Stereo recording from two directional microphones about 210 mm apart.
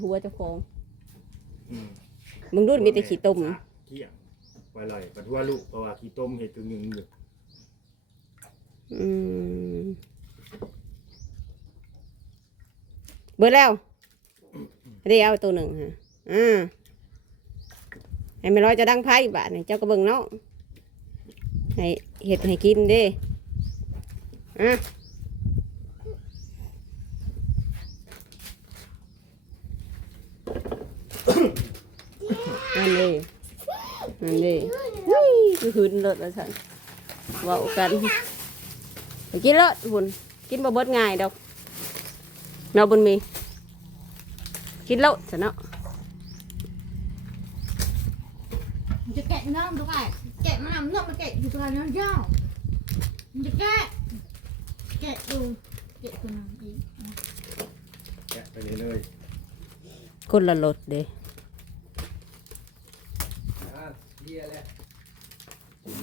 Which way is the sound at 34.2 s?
30° right (ahead or behind).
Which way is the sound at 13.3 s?
35° right (ahead or behind).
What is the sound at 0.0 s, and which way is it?
Speech, 45° right (ahead or behind).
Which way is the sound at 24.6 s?
40° right (ahead or behind).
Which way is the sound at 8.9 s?
35° right (ahead or behind).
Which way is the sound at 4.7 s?
55° left (ahead or behind).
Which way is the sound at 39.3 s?
20° left (ahead or behind).